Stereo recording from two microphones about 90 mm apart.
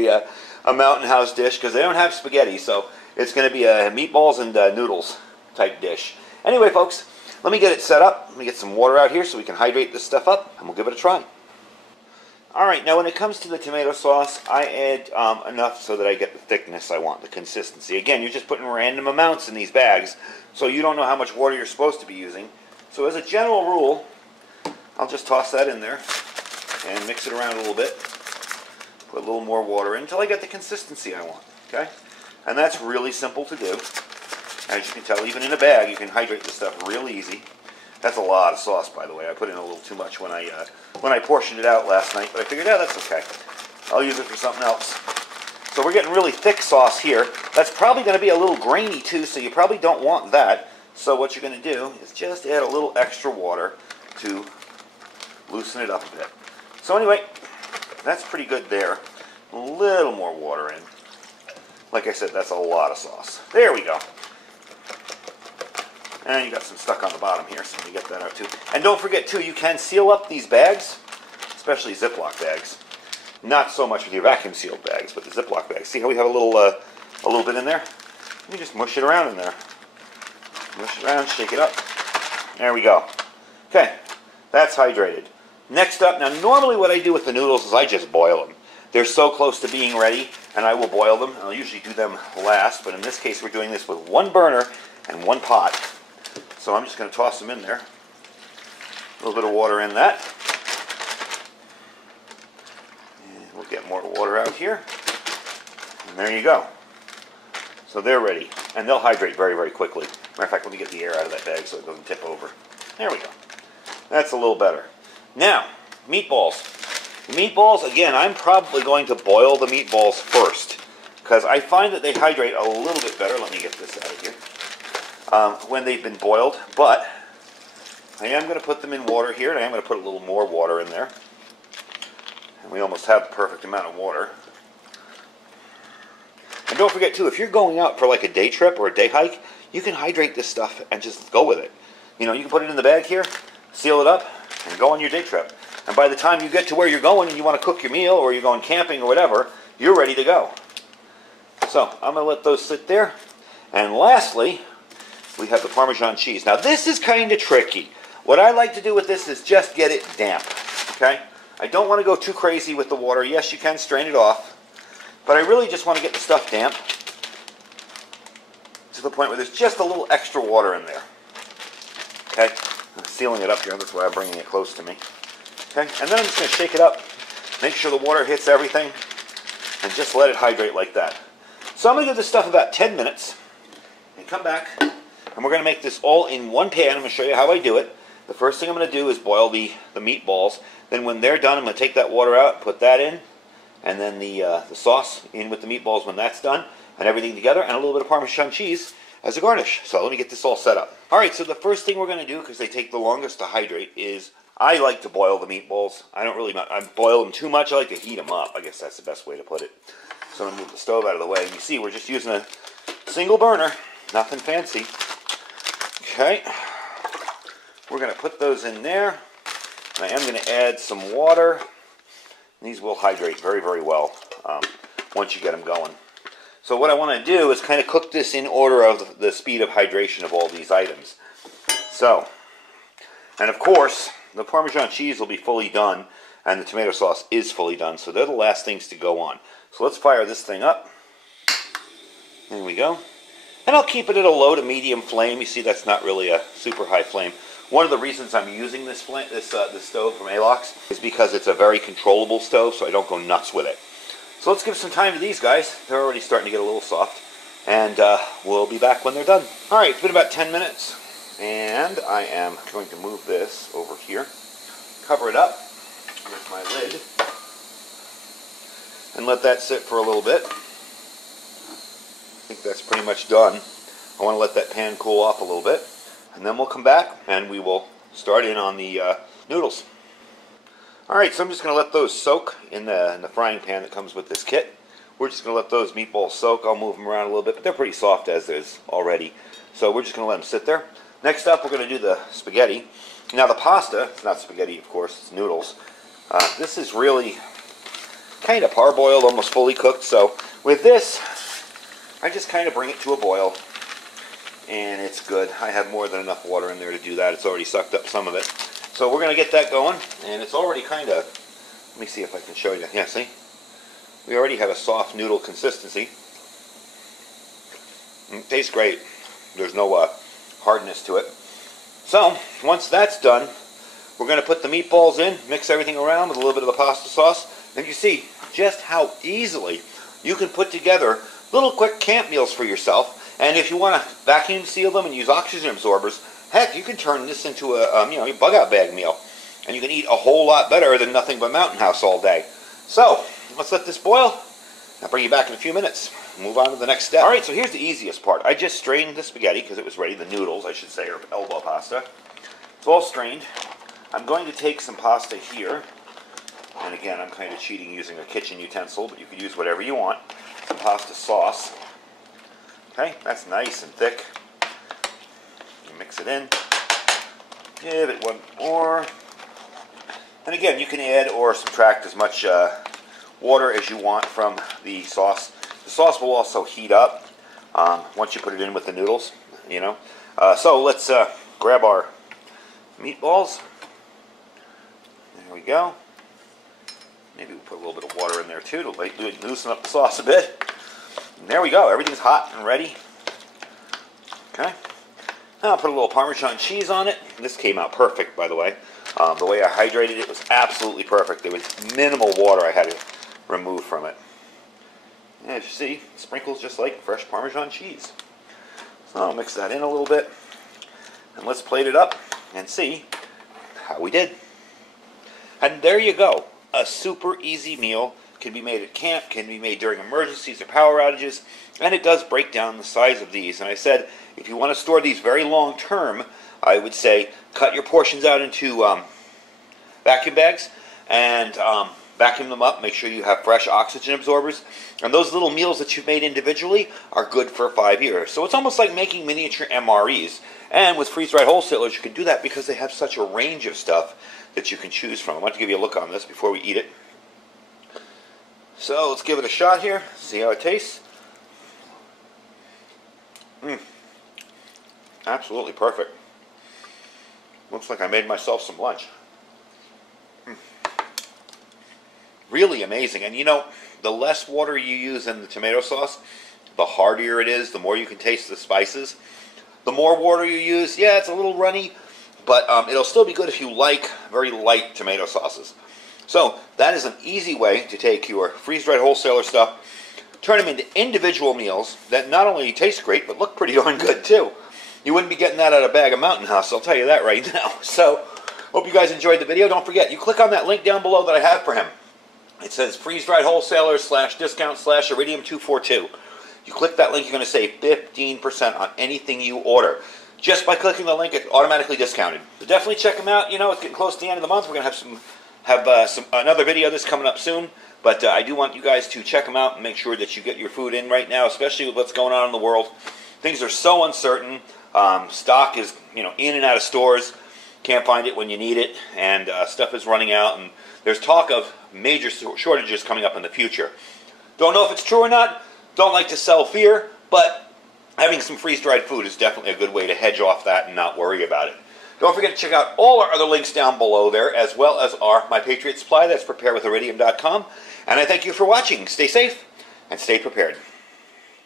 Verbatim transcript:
A, a Mountain House dish because they don't have spaghetti, so it's going to be a meatballs and uh, noodles type dish. Anyway, folks, let me get it set up. Let me get some water out here so we can hydrate this stuff up, and we'll give it a try. Alright, now when it comes to the tomato sauce, I add um, enough so that I get the thickness I want, the consistency. Again, you're just putting random amounts in these bags, so you don't know how much water you're supposed to be using. So as a general rule, I'll just toss that in there and mix it around a little bit. Put a little more water in until I get the consistency I want, okay? And that's really simple to do. As you can tell, even in a bag, you can hydrate this stuff real easy. That's a lot of sauce, by the way. I put in a little too much when I uh, when I portioned it out last night, but I figured, yeah, that's okay. I'll use it for something else. So we're getting really thick sauce here. That's probably going to be a little grainy, too, so you probably don't want that. So what you're going to do is just add a little extra water to loosen it up a bit. So anyway, that's pretty good there. A little more water in. Like I said, that's a lot of sauce. There we go. And you got some stuck on the bottom here, so let me get that out too. And don't forget too, you can seal up these bags, especially Ziploc bags. Not so much with your vacuum sealed bags, but the Ziploc bags. See how we have a little, uh, a little bit in there? Let me just mush it around in there. Mush it around, shake it up. There we go. Okay, that's hydrated. Next up, now normally what I do with the noodles is I just boil them. They're so close to being ready, and I will boil them. I'll usually do them last, but in this case we're doing this with one burner and one pot. So I'm just going to toss them in there. A little bit of water in that. And we'll get more water out here. And there you go. So they're ready. And they'll hydrate very, very quickly. Matter of fact, let me get the air out of that bag so it doesn't tip over. There we go. That's a little better. Now, meatballs. The meatballs, again, I'm probably going to boil the meatballs first because I find that they hydrate a little bit better. Let me get this out of here. Um, when they've been boiled, but I am going to put them in water here, and I am going to put a little more water in there. And we almost have the perfect amount of water. And don't forget, too, if you're going out for like a day trip or a day hike, you can hydrate this stuff and just go with it. You know, you can put it in the bag here, seal it up, and go on your day trip. And by the time you get to where you're going and you want to cook your meal or you're going camping or whatever, you're ready to go. So I'm going to let those sit there. And lastly, we have the Parmesan cheese. Now this is kind of tricky. What I like to do with this is just get it damp. Okay? I don't want to go too crazy with the water. Yes, you can strain it off. But I really just want to get the stuff damp to the point where there's just a little extra water in there. Okay? I'm sealing it up here. That's why I'm bringing it close to me. Okay? And then I'm just going to shake it up. Make sure the water hits everything. And just let it hydrate like that. So I'm going to give this stuff about ten minutes. And come back. And we're going to make this all in one pan. I'm going to show you how I do it. The first thing I'm going to do is boil the, the meatballs. Then when they're done, I'm going to take that water out, put that in, and then the, uh, the sauce in with the meatballs when that's done, and everything together, and a little bit of Parmesan cheese as a garnish. So let me get this all set up. Alright, so the first thing we're going to do, because they take the longest to hydrate, is I like to boil the meatballs. I don't really I boil them too much. I like to heat them up. I guess that's the best way to put it. So I'm going to move the stove out of the way. And you see, we're just using a single burner. Nothing fancy. Okay, we're going to put those in there, and I am going to add some water. These will hydrate very, very well um, once you get them going. So what I want to do is kind of cook this in order of the speed of hydration of all these items. So, and of course, the Parmesan cheese will be fully done, and the tomato sauce is fully done, so they're the last things to go on. So let's fire this thing up. There we go. And I'll keep it at a low to medium flame. You see, that's not really a super high flame. One of the reasons I'm using this flame, this, uh, this stove from Alox is because it's a very controllable stove, so I don't go nuts with it. So let's give some time to these guys. They're already starting to get a little soft. And uh, we'll be back when they're done. Alright, it's been about ten minutes. And I am going to move this over here. Cover it up with my lid. And let that sit for a little bit. I think that's pretty much done. I want to let that pan cool off a little bit, and then we'll come back and we will start in on the uh, noodles. Alright, so I'm just going to let those soak in the, in the frying pan that comes with this kit. We're just going to let those meatballs soak. I'll move them around a little bit, but they're pretty soft as is already. So we're just going to let them sit there. Next up, we're going to do the spaghetti. Now the pasta, it's not spaghetti of course, it's noodles. Uh, this is really kind of parboiled, almost fully cooked. So with this, I just kind of bring it to a boil. And it's good. I have more than enough water in there to do that. It's already sucked up some of it. So we're going to get that going. And it's already kind of, let me see if I can show you. Yeah, see? We already have a soft noodle consistency. It tastes great. There's no uh, hardness to it. So, once that's done, we're going to put the meatballs in, mix everything around with a little bit of the pasta sauce. And you see just how easily you can put together little quick camp meals for yourself. And if you want to vacuum seal them and use oxygen absorbers, heck, you can turn this into a um, you know, a bug out bag meal. And you can eat a whole lot better than nothing but Mountain House all day. So, let's let this boil. I'll bring you back in a few minutes. Move on to the next step. Alright, so here's the easiest part. I just strained the spaghetti because it was ready. The noodles, I should say, or elbow pasta. It's all strained. I'm going to take some pasta here. And again, I'm kind of cheating using a kitchen utensil, but you can use whatever you want. Some pasta sauce. Okay, that's nice and thick. You mix it in. Give it one more. And again, you can add or subtract as much uh, water as you want from the sauce. The sauce will also heat up um, once you put it in with the noodles, you know. Uh, so let's uh, grab our meatballs. There we go. Maybe we'll put a little bit of water in there too to loosen up the sauce a bit. And there we go. Everything's hot and ready. Okay. Now I'll put a little Parmesan cheese on it. This came out perfect, by the way. Um, the way I hydrated it was absolutely perfect. There was minimal water I had to remove from it. And as you see, sprinkles just like fresh Parmesan cheese. So I'll mix that in a little bit. And let's plate it up and see how we did. And there you go. A super easy meal. Can be made at camp, can be made during emergencies or power outages, and it does break down the size of these. And I said, if you want to store these very long term, I would say cut your portions out into um, vacuum bags and um, vacuum them up. Make sure you have fresh oxygen absorbers. And those little meals that you've made individually are good for five years. So it's almost like making miniature M R Es. And with freeze-dried wholesalers, you can do that because they have such a range of stuff that you can choose from. I want to give you a look on this before we eat it. So let's give it a shot here, see how it tastes. Mmm, absolutely perfect. Looks like I made myself some lunch. Mm. Really amazing. And you know, the less water you use in the tomato sauce, the hardier it is, the more you can taste the spices. The more water you use, yeah, it's a little runny, but um, it'll still be good if you like very light tomato sauces. So that is an easy way to take your freeze-dried wholesaler stuff, turn them into individual meals that not only taste great, but look pretty darn good too. You wouldn't be getting that out of a bag of Mountain House, I'll tell you that right now. So, hope you guys enjoyed the video. Don't forget, you click on that link down below that I have for him. It says freeze-dried wholesaler slash discount slash iridium two forty-two. You click that link, you're going to save fifteen percent on anything you order. Just by clicking the link, it's automatically discounted. So definitely check them out. You know, it's getting close to the end of the month. We're going to have some... have uh, some another video of this coming up soon, but uh, I do want you guys to check them out and make sure that you get your food in right now, especially with what's going on in the world. Things are so uncertain. Um, stock is, you know, in and out of stores. Can't find it when you need it, and uh, stuff is running out, and there's talk of major shortages coming up in the future. Don't know if it's true or not. Don't like to sell fear, but having some freeze-dried food is definitely a good way to hedge off that and not worry about it. Don't forget to check out all our other links down below there, as well as our My Patriot Supply. That's prepare with iridium dot com. And I thank you for watching. Stay safe and stay prepared.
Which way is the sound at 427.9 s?
15° left (ahead or behind).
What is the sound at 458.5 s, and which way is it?
Speech, 10° left (ahead or behind).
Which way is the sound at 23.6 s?
15° left (ahead or behind).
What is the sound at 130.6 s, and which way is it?
Speech, 20° left (ahead or behind).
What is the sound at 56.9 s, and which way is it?
Speech, 20° left (ahead or behind).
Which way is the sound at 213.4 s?
10° left (ahead or behind).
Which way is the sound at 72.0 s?
5° left (ahead or behind).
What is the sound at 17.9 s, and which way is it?
Speech, 25° left (ahead or behind).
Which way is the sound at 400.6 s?
5° left (ahead or behind).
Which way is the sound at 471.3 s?
25° left (ahead or behind).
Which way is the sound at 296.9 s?
Centre (ahead or behind).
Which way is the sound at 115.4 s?
5° left (ahead or behind).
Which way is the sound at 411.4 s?
Centre (ahead or behind).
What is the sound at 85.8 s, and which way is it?
Speech, 5° left (ahead or behind).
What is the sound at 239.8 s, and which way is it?
Speech, 25° left (ahead or behind).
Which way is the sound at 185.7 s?
10° left (ahead or behind).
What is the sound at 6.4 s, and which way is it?
Speech, 30° left (ahead or behind).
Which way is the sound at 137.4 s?
20° left (ahead or behind).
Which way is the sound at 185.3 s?
30° left (ahead or behind).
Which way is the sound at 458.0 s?
20° left (ahead or behind).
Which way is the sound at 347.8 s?
35° left (ahead or behind).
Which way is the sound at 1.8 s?
30° left (ahead or behind).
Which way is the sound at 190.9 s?
35° left (ahead or behind).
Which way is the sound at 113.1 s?
5° left (ahead or behind).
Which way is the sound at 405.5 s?
25° left (ahead or behind).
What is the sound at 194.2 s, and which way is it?
Speech, 40° left (ahead or behind).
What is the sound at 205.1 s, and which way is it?
Speech, 30° left (ahead or behind).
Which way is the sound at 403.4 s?
15° left (ahead or behind).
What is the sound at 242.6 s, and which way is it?
Speech, 15° left (ahead or behind).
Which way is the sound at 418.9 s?
30° left (ahead or behind).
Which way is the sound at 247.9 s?
10° left (ahead or behind).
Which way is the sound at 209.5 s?
Centre (ahead or behind).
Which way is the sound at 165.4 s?
5° left (ahead or behind).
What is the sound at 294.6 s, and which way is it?
Speech, 30° left (ahead or behind).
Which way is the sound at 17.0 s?
15° left (ahead or behind).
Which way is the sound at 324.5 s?
35° left (ahead or behind).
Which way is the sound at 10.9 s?
10° left (ahead or behind).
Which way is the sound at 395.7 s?
5° left (ahead or behind).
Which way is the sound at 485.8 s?
10° left (ahead or behind).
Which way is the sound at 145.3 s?
20° left (ahead or behind).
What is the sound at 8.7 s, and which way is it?
Speech, 20° left (ahead or behind).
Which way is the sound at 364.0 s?
Centre (ahead or behind).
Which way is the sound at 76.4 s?
10° left (ahead or behind).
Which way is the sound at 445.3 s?
25° left (ahead or behind).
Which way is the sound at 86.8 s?
35° left (ahead or behind).